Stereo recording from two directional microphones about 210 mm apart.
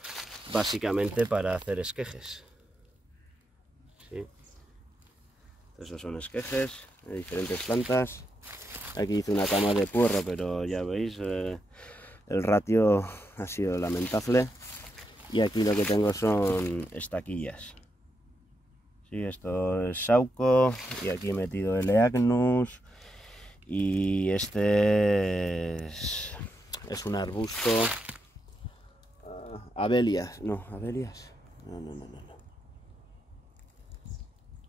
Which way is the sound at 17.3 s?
5° left (ahead or behind).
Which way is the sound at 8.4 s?
10° right (ahead or behind).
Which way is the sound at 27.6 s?
5° left (ahead or behind).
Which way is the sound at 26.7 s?
15° left (ahead or behind).